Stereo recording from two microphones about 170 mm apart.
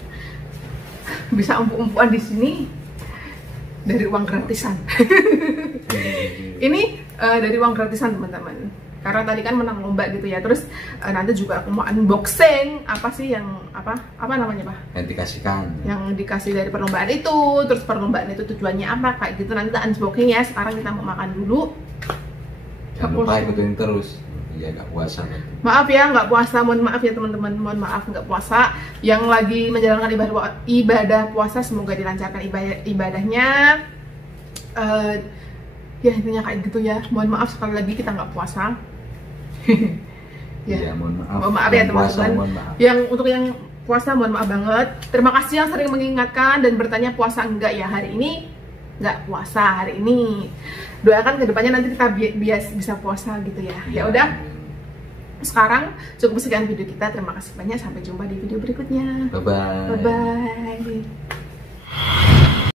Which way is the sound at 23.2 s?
20° left (ahead or behind).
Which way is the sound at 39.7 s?
Centre (ahead or behind).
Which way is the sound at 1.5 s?
Centre (ahead or behind).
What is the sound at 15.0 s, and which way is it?
Speech, 20° left (ahead or behind).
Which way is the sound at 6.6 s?
Centre (ahead or behind).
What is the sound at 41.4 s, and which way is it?
A woman's voice, centre (ahead or behind).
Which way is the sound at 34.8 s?
5° right (ahead or behind).